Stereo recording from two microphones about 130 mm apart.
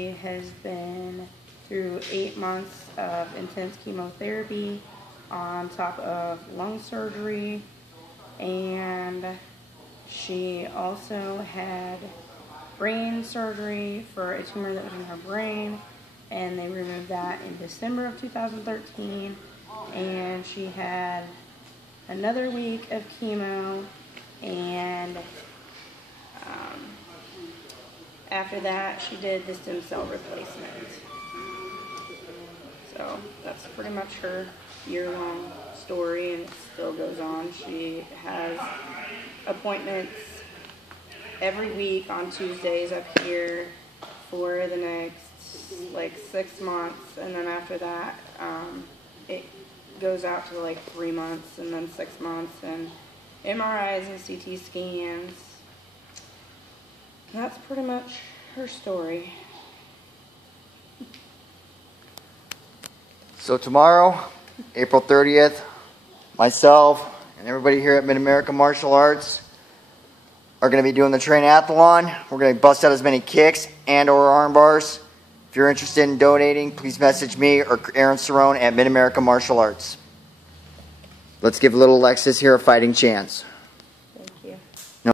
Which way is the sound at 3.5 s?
20° left (ahead or behind).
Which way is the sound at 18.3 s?
15° left (ahead or behind).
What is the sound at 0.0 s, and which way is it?
Speech, 25° left (ahead or behind).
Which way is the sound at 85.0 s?
15° left (ahead or behind).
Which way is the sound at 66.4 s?
15° left (ahead or behind).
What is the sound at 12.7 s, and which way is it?
Speech, 25° left (ahead or behind).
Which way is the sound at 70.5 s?
Centre (ahead or behind).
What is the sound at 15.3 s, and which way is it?
Speech, 20° left (ahead or behind).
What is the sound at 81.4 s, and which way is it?
Speech, 20° left (ahead or behind).